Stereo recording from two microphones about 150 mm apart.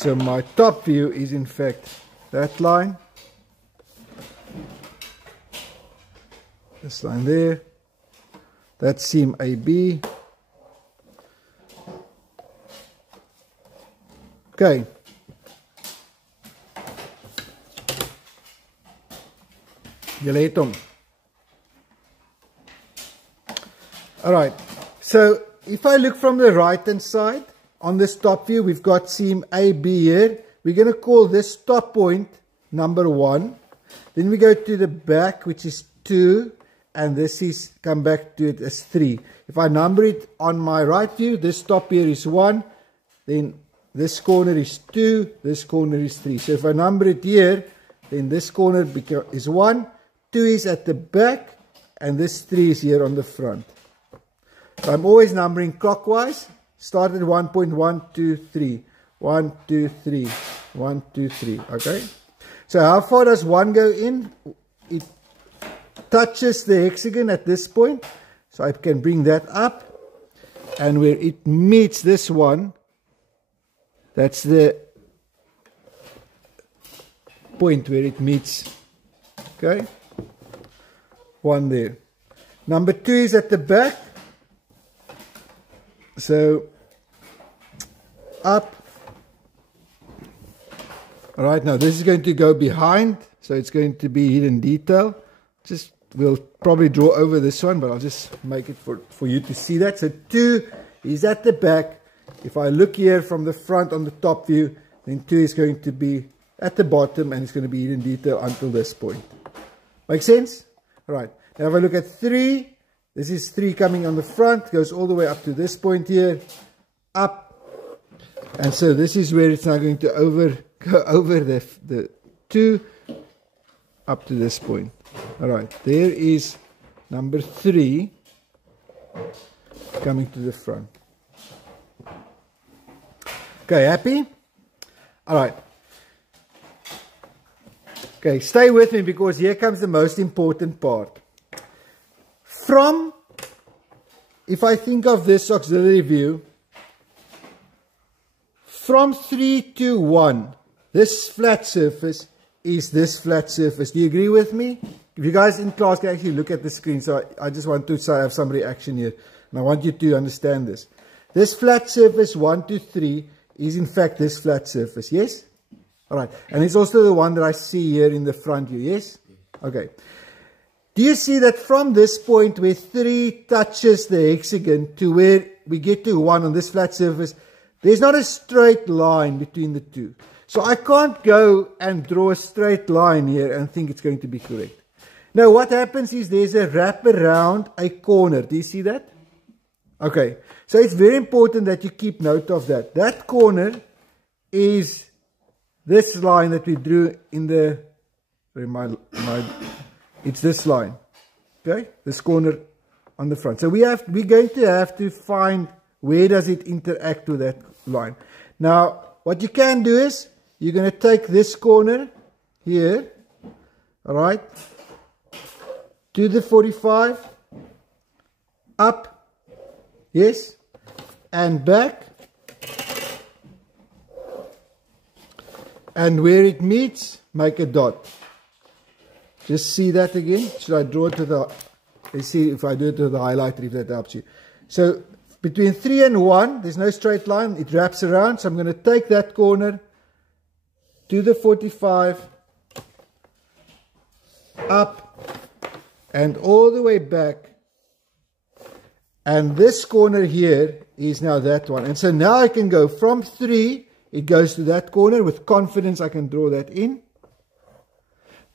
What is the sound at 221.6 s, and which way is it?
Speech, 30° right (ahead or behind).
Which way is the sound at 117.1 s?
25° right (ahead or behind).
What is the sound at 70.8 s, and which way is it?
Speech, 45° right (ahead or behind).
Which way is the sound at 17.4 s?
40° right (ahead or behind).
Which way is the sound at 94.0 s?
75° right (ahead or behind).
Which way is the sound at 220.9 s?
30° right (ahead or behind).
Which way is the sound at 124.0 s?
65° right (ahead or behind).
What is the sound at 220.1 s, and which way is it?
Speech, 20° right (ahead or behind).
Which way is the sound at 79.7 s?
65° right (ahead or behind).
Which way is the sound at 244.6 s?
75° right (ahead or behind).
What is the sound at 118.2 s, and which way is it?
Speech, 30° right (ahead or behind).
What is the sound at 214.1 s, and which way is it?
Speech, 25° right (ahead or behind).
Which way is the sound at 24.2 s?
15° right (ahead or behind).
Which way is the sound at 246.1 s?
80° right.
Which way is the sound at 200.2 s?
15° right (ahead or behind).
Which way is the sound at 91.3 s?
40° right (ahead or behind).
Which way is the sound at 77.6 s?
80° right.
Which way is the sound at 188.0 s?
25° right (ahead or behind).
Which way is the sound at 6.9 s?
20° right (ahead or behind).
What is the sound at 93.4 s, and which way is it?
Speech, 75° right (ahead or behind).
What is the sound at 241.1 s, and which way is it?
Speech, 40° right (ahead or behind).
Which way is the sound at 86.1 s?
20° right (ahead or behind).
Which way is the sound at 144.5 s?
25° right (ahead or behind).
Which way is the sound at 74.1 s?
90° right.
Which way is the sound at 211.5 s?
30° right (ahead or behind).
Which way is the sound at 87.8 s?
20° right (ahead or behind).